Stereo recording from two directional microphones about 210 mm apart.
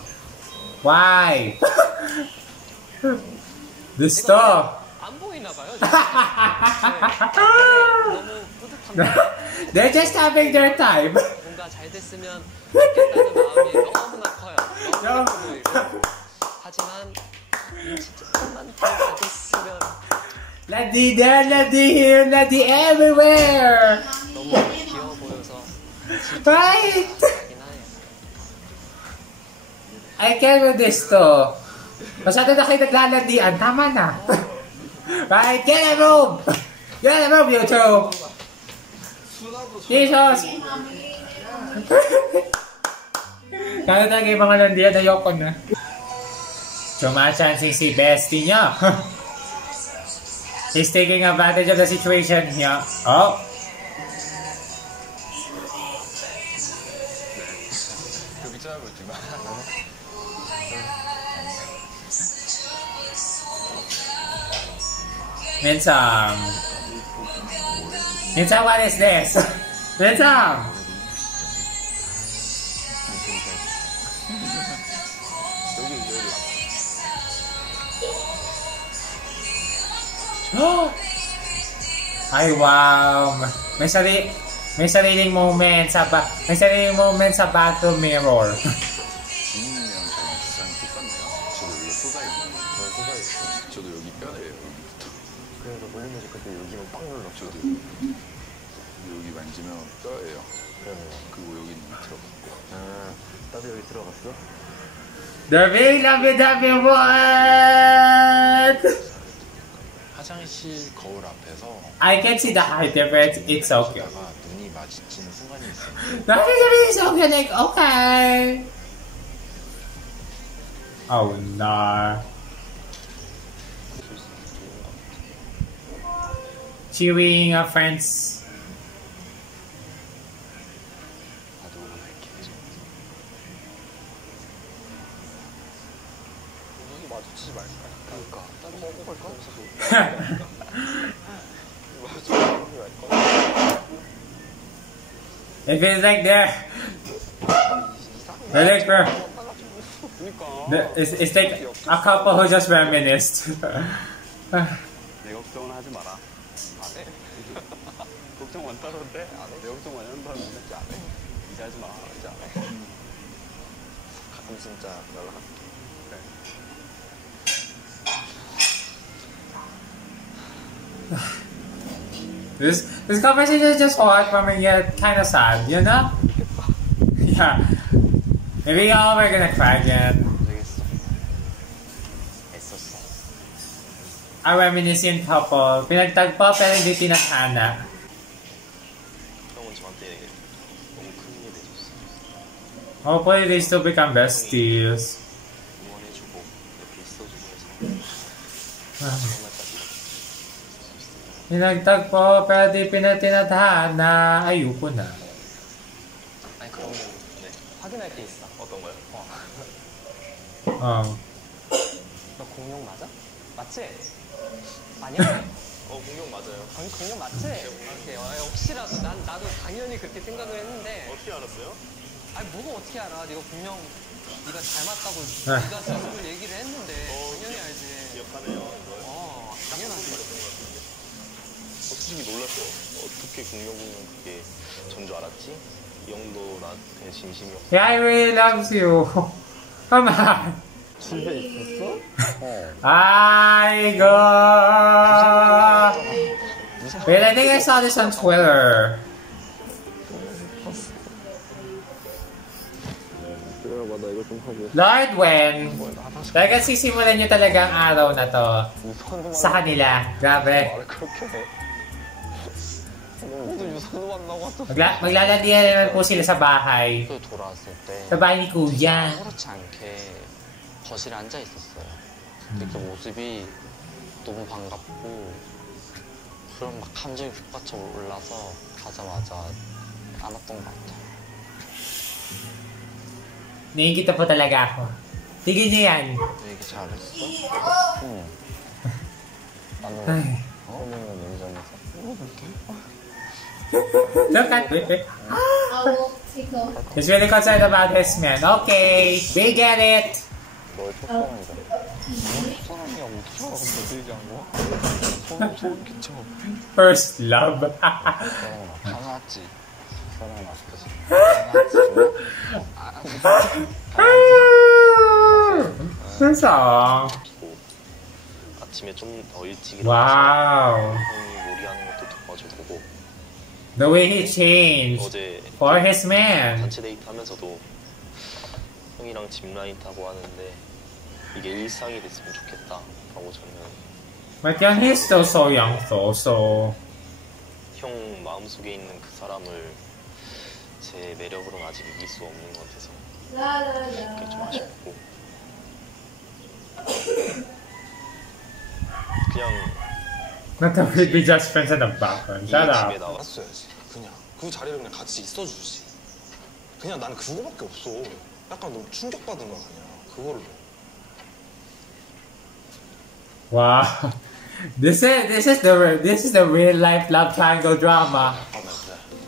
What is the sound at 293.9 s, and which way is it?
A man's voice, 15° left (ahead or behind).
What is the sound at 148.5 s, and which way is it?
Speech, 15° left (ahead or behind).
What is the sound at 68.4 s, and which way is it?
A man's voice, 15° left (ahead or behind).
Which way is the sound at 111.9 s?
15° left (ahead or behind).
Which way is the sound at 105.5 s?
20° left (ahead or behind).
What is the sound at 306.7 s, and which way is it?
Speech, 15° left (ahead or behind).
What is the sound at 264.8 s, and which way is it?
A woman's voice, 15° left (ahead or behind).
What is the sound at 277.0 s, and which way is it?
Speech, centre (ahead or behind).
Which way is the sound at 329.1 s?
Centre (ahead or behind).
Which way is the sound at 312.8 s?
Centre (ahead or behind).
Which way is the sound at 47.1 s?
15° left (ahead or behind).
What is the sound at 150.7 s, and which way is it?
Speech, 15° left (ahead or behind).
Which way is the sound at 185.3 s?
15° left (ahead or behind).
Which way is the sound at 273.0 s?
Centre (ahead or behind).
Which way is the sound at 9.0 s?
15° left (ahead or behind).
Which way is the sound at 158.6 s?
Centre (ahead or behind).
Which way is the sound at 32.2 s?
15° left (ahead or behind).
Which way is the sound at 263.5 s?
Centre (ahead or behind).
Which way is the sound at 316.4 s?
15° left (ahead or behind).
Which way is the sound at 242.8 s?
15° left (ahead or behind).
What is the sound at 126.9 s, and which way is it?
A woman's voice, 15° left (ahead or behind).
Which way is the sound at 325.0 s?
Centre (ahead or behind).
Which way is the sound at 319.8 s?
20° left (ahead or behind).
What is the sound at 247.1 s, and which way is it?
Mantra, 15° left (ahead or behind).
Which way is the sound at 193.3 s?
15° left (ahead or behind).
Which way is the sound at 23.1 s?
15° left (ahead or behind).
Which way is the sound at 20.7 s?
20° left (ahead or behind).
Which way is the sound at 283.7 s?
15° left (ahead or behind).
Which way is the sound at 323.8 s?
15° left (ahead or behind).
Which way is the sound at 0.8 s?
15° left (ahead or behind).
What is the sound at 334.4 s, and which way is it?
Speech, 15° left (ahead or behind).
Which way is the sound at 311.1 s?
15° left (ahead or behind).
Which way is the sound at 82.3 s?
15° left (ahead or behind).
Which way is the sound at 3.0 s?
20° left (ahead or behind).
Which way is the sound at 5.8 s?
20° left (ahead or behind).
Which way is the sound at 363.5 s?
15° left (ahead or behind).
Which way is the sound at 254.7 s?
15° left (ahead or behind).